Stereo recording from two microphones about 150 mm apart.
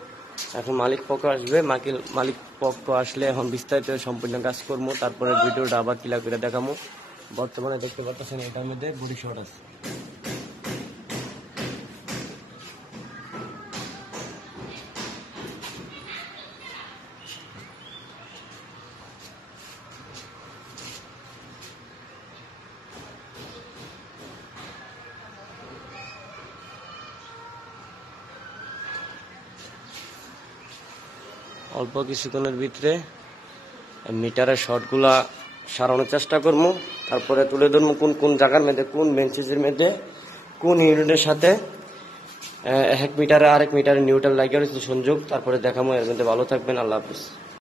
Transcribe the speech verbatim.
এখন মালিক পক্ষ আসবে, মালিক পক্ষ আসলে এখন বিস্তারিত সম্পূর্ণ কাজ করবো, তারপরে ভিডিওটা আবার ক্লিয়ার করে দেখাবো। বর্তমানে দেখতে পাচ্ছেন এটার মধ্যে বডি শর্ট আছে। অল্প কিছুক্ষণের ভিতরে মিটারের শর্টগুলা সারানোর চেষ্টা করবো, তারপরে তুলে ধরবো কোন কোন জায়গার মধ্যে কোন বেঞ্চেসের মধ্যে কোন ইউনিটের সাথে এক মিটারে আরেক মিটারে নিউট্রাল লাগিয়ে সংযোগ, তারপরে দেখাবো। এর মধ্যে ভালো থাকবেন, আল্লাহ হাফিজ।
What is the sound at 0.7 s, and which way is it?
A man's voice, 10° left (ahead or behind).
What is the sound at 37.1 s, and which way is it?
A man's voice, 10° left (ahead or behind).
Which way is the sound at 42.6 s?
5° left (ahead or behind).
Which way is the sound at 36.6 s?
20° left (ahead or behind).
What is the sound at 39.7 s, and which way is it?
Speech, 35° left (ahead or behind).